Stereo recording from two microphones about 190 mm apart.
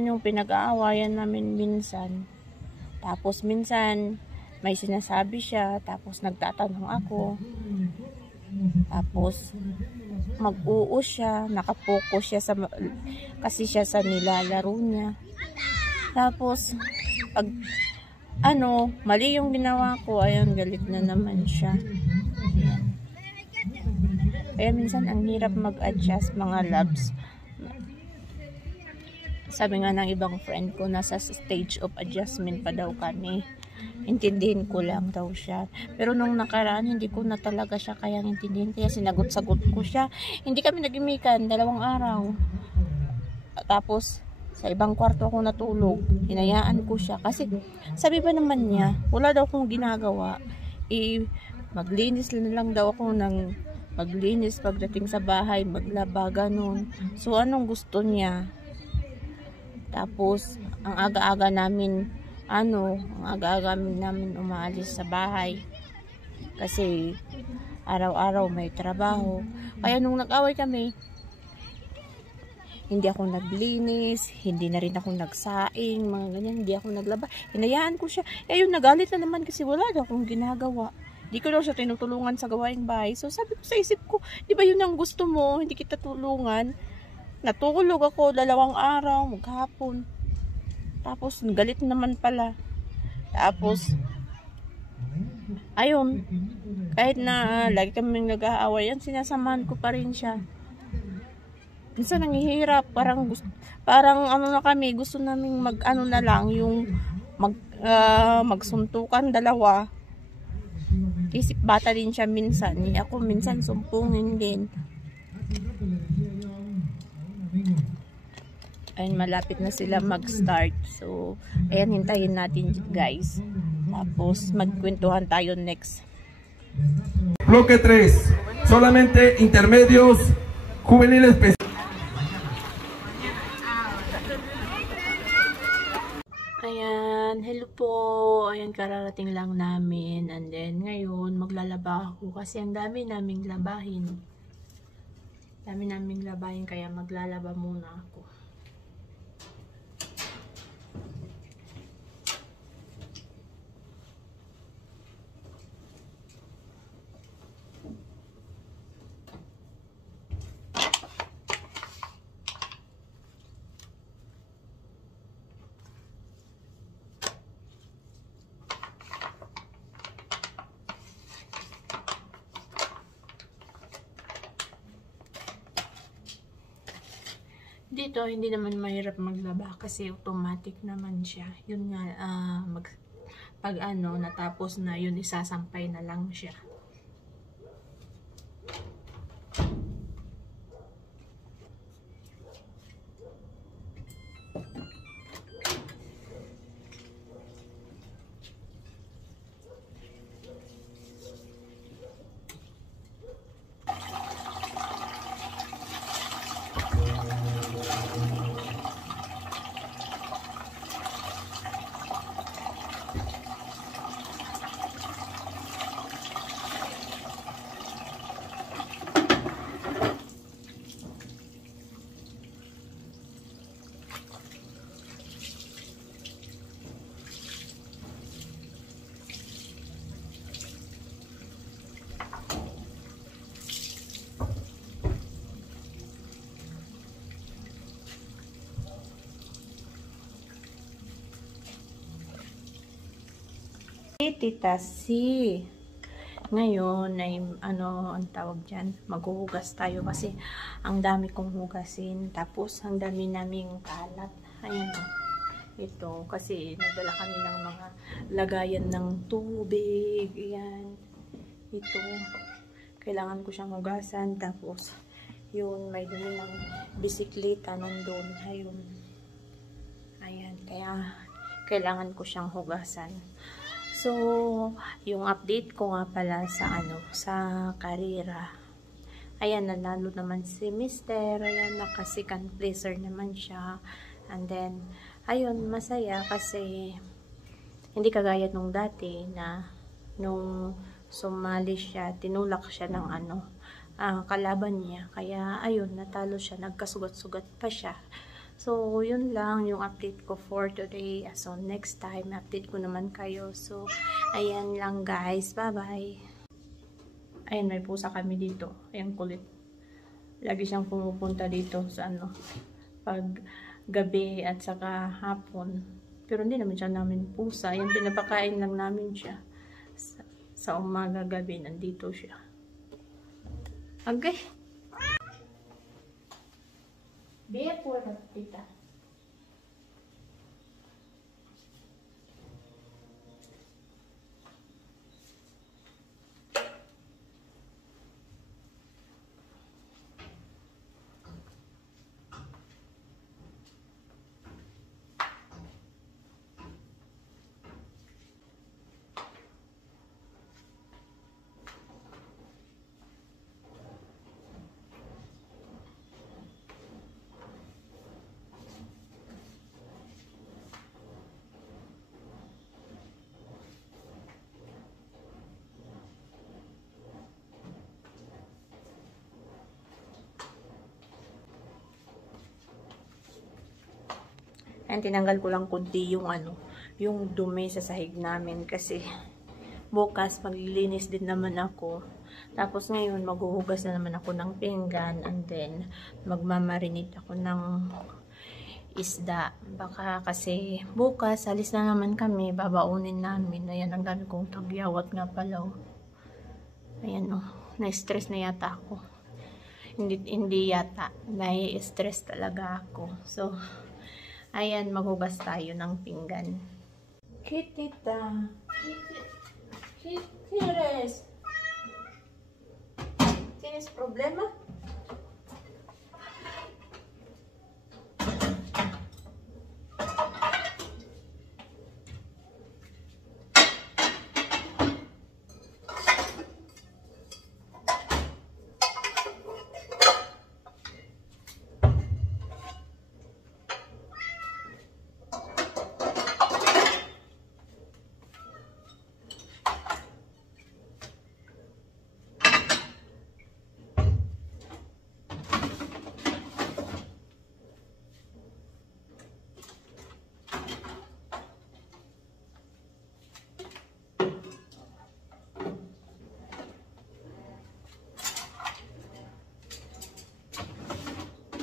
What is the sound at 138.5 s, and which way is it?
Mantra, centre (ahead or behind).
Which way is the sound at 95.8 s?
5° left (ahead or behind).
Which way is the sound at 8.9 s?
10° left (ahead or behind).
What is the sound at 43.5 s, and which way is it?
A woman's voice, 5° left (ahead or behind).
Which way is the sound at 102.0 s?
10° left (ahead or behind).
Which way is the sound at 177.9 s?
Centre (ahead or behind).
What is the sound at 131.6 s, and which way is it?
Chatter, 10° left (ahead or behind).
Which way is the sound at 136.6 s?
Centre (ahead or behind).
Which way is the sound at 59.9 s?
10° left (ahead or behind).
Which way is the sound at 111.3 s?
5° left (ahead or behind).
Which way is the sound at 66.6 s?
10° left (ahead or behind).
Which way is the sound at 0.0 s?
5° left (ahead or behind).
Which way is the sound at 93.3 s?
Centre (ahead or behind).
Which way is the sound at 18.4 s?
10° left (ahead or behind).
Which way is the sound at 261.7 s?
15° right (ahead or behind).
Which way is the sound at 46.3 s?
5° left (ahead or behind).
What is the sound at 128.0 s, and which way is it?
A man's voice, 5° right (ahead or behind).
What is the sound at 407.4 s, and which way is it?
A woman's voice, 15° left (ahead or behind).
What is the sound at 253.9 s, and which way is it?
Chicken, centre (ahead or behind).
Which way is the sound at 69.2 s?
10° left (ahead or behind).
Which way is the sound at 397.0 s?
Centre (ahead or behind).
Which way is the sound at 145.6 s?
5° left (ahead or behind).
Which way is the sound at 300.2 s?
Centre (ahead or behind).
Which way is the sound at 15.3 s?
65° left (ahead or behind).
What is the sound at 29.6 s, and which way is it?
A woman's voice, 5° left (ahead or behind).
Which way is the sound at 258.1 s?
5° right (ahead or behind).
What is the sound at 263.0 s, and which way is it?
A woman's voice, centre (ahead or behind).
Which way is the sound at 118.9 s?
5° left (ahead or behind).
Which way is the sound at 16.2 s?
10° left (ahead or behind).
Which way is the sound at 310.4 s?
5° left (ahead or behind).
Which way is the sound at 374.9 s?
10° left (ahead or behind).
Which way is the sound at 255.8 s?
10° right (ahead or behind).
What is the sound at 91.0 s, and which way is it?
A woman's voice, 10° left (ahead or behind).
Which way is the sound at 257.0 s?
5° left (ahead or behind).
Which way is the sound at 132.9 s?
5° left (ahead or behind).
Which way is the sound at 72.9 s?
10° left (ahead or behind).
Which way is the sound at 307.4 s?
Centre (ahead or behind).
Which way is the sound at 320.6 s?
10° left (ahead or behind).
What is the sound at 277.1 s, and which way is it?
A woman's voice, centre (ahead or behind).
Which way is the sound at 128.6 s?
10° left (ahead or behind).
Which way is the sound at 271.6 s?
5° left (ahead or behind).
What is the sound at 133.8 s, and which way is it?
Boat, 10° left (ahead or behind).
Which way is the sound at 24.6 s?
5° left (ahead or behind).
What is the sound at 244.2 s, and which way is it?
Speech, 5° left (ahead or behind).